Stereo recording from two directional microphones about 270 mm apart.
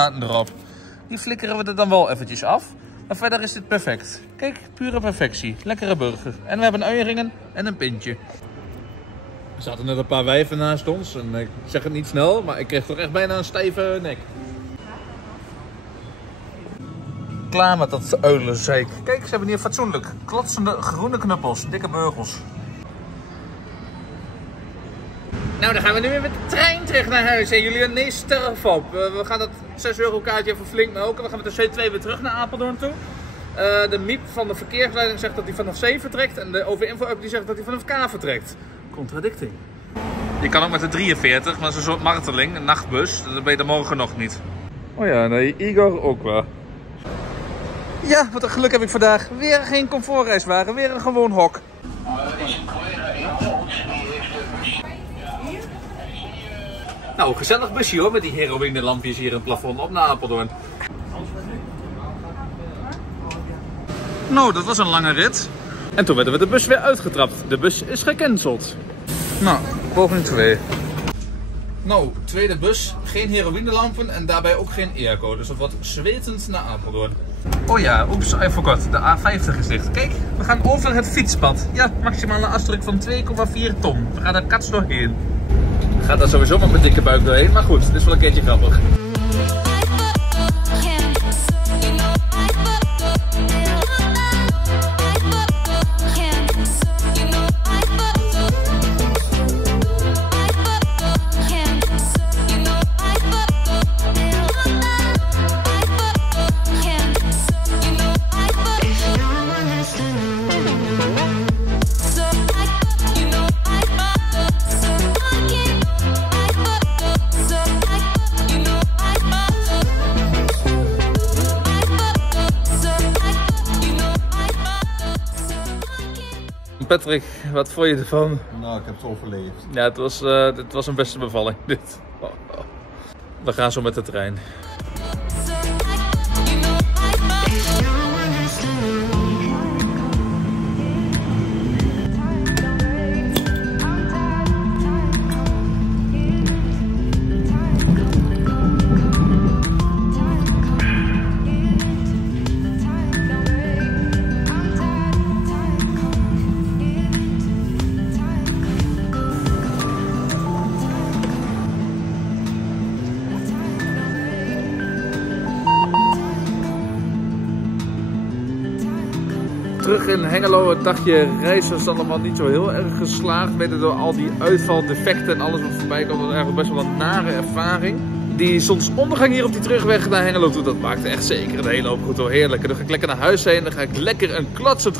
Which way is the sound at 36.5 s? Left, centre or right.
Centre.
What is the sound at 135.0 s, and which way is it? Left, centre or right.
Music, centre.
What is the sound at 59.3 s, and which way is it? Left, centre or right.
Speech, centre.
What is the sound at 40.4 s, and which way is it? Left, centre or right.
Speech, centre.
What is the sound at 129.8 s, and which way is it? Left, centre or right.
Speech, centre.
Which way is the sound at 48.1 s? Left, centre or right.
Centre.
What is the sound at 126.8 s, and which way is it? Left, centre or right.
Speech, centre.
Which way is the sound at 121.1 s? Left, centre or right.
Centre.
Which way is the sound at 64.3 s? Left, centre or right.
Centre.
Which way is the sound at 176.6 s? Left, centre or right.
Centre.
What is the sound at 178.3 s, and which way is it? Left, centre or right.
Speech, centre.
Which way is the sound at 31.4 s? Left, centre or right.
Centre.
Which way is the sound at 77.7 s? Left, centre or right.
Centre.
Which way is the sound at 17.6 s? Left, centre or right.
Centre.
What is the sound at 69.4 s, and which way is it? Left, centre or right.
Speech, centre.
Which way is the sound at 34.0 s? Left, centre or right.
Centre.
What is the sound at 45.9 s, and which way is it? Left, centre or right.
Speech, centre.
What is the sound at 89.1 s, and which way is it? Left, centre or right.
Music, centre.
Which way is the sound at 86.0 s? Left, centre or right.
Centre.